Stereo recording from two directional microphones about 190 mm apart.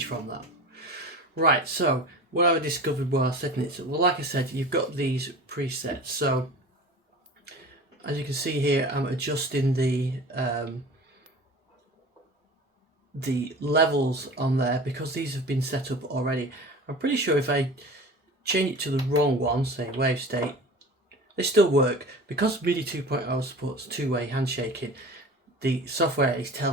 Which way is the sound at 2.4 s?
50° right (ahead or behind).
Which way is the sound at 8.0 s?
55° right (ahead or behind).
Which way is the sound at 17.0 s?
60° right (ahead or behind).